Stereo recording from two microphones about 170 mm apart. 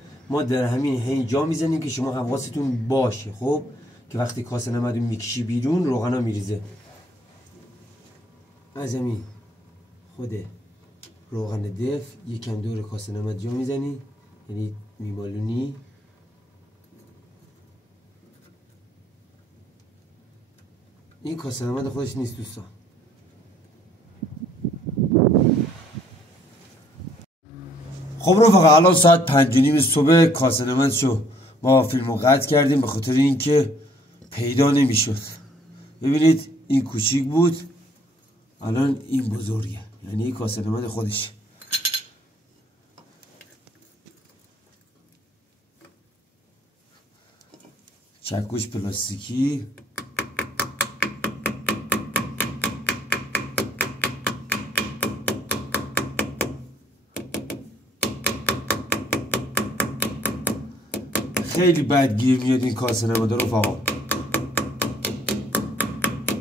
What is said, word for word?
ما در همین حین جا میزنیم که شما حواستون باشه خب که وقتی کاسه نمد رو میکشی بیرون روغن ها میریزه. از همین خود روغن دف یکم دور کاسه نمد جا میزنی، یعنی میمالونی این کاسه نمد خودش نیست دوستان. خب رفقا الان ساعت پنج و نیم صبح کاسه نمد شو ما فیلمو قطع کردیم به خاطر اینکه پیدا نمیشد. ببینید این کوچیک بود الان این بزرگه، یعنی این کاسه نمد خودش. چکش پلاستیکی خیلی بد گیر میاد این کاسه نمد رفقا.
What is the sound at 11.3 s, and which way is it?
Speech, 20° left (ahead or behind).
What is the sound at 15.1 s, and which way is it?
Speech, 20° left (ahead or behind).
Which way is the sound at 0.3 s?
15° left (ahead or behind).